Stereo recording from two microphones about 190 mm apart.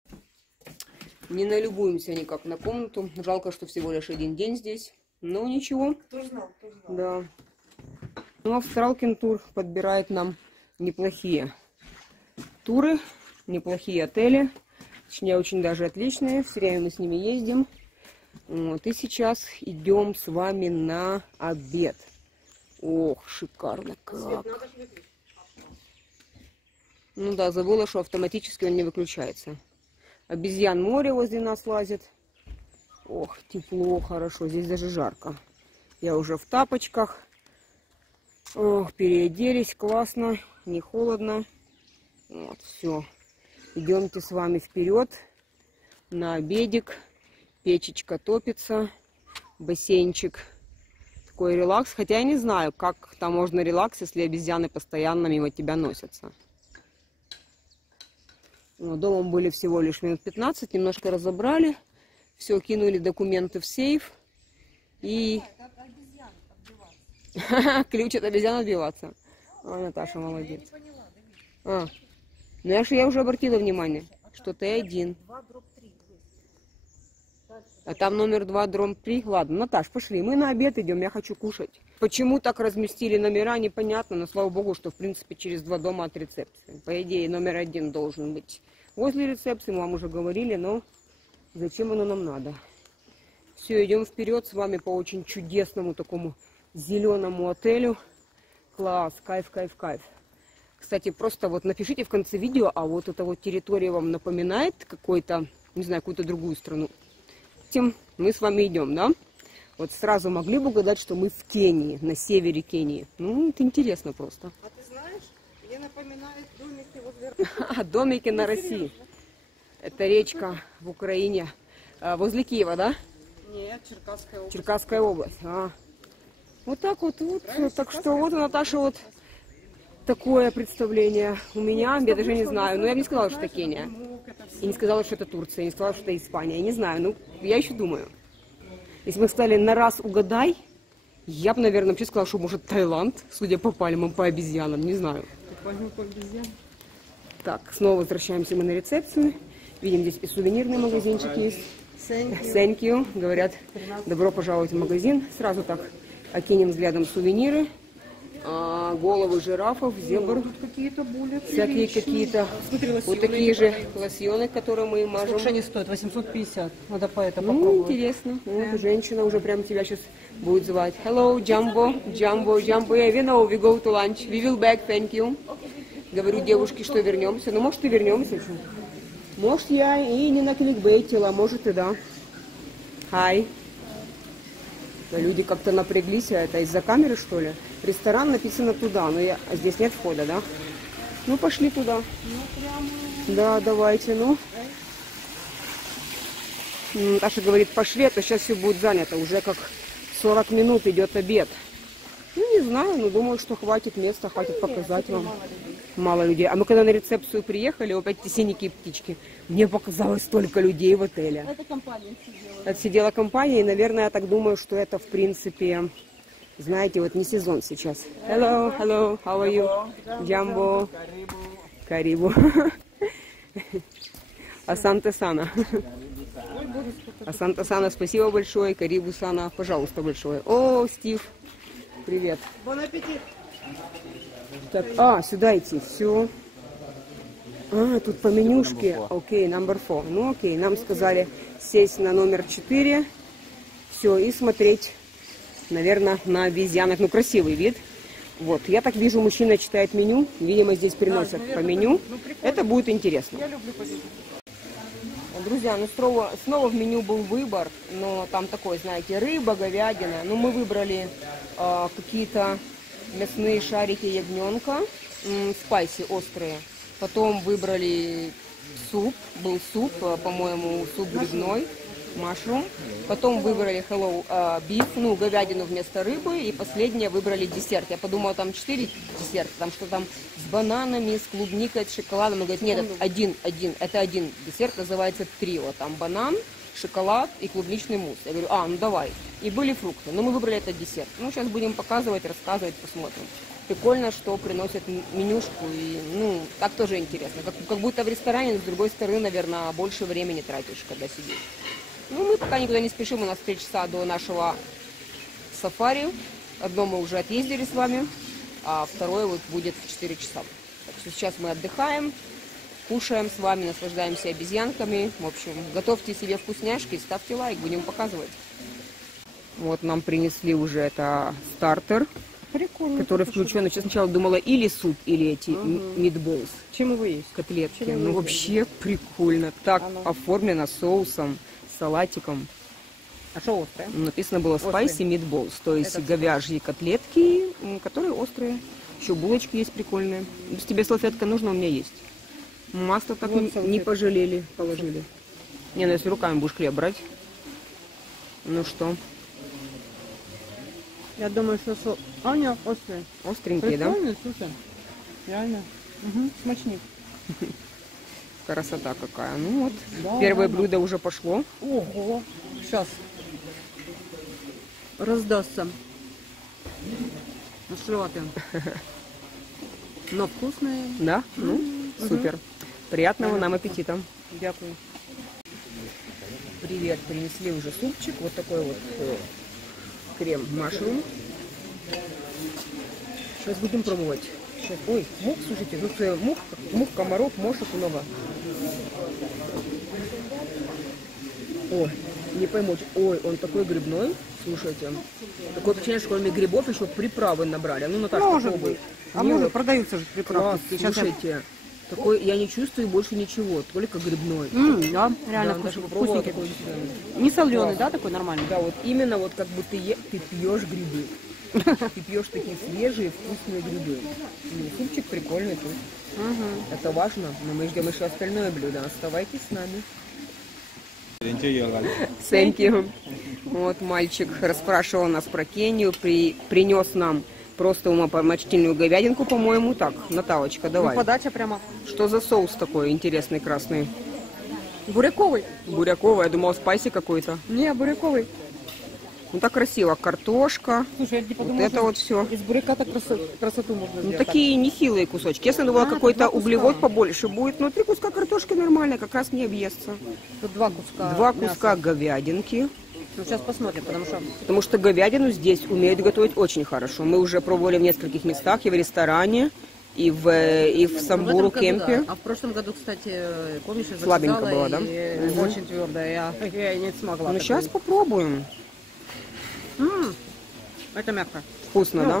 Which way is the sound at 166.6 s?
5° right (ahead or behind).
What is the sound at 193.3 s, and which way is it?
Speech, 15° right (ahead or behind).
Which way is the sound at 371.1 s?
Centre (ahead or behind).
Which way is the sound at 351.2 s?
15° right (ahead or behind).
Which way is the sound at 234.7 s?
20° right (ahead or behind).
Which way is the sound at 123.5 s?
25° left (ahead or behind).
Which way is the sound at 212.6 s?
5° right (ahead or behind).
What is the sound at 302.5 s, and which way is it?
Speech, 5° left (ahead or behind).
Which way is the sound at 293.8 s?
5° left (ahead or behind).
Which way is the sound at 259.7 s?
10° left (ahead or behind).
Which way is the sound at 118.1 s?
5° right (ahead or behind).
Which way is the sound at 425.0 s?
Centre (ahead or behind).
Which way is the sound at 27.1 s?
Centre (ahead or behind).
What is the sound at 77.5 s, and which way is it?
A man's voice, centre (ahead or behind).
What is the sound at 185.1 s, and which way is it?
Speech, 20° right (ahead or behind).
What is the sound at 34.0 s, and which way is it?
Speech, 20° right (ahead or behind).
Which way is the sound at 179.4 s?
20° right (ahead or behind).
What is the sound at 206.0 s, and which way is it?
Speech, 10° right (ahead or behind).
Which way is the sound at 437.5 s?
10° right (ahead or behind).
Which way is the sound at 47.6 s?
5° right (ahead or behind).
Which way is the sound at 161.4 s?
10° right (ahead or behind).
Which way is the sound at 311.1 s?
Centre (ahead or behind).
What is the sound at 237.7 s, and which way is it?
Speech, 10° right (ahead or behind).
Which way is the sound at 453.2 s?
15° right (ahead or behind).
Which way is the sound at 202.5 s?
10° right (ahead or behind).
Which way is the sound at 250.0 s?
25° right (ahead or behind).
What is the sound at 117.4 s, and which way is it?
Speech, centre (ahead or behind).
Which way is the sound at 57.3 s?
70° left (ahead or behind).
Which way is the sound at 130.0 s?
5° right (ahead or behind).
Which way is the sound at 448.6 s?
10° left (ahead or behind).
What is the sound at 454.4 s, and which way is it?
Speech, centre (ahead or behind).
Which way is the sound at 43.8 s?
15° right (ahead or behind).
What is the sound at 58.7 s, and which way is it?
Speech, 20° right (ahead or behind).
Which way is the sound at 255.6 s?
10° left (ahead or behind).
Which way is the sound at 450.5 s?
15° right (ahead or behind).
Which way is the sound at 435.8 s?
5° left (ahead or behind).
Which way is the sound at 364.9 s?
10° right (ahead or behind).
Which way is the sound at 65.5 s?
20° left (ahead or behind).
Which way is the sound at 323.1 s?
10° right (ahead or behind).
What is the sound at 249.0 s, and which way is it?
Speech, 20° right (ahead or behind).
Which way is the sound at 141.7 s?
Centre (ahead or behind).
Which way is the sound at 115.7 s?
40° left (ahead or behind).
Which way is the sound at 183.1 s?
10° right (ahead or behind).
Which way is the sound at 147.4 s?
5° right (ahead or behind).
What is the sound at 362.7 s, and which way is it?
A man's voice, 15° right (ahead or behind).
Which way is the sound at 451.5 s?
Centre (ahead or behind).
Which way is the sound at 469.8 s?
5° right (ahead or behind).